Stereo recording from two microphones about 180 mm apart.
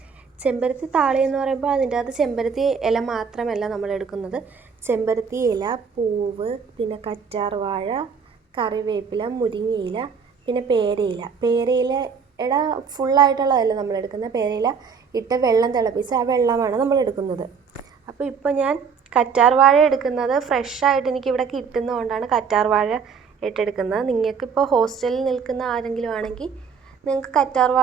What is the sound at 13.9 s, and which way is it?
A woman's voice, 25° right (ahead or behind).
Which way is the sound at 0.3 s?
5° right (ahead or behind).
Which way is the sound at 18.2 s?
5° right (ahead or behind).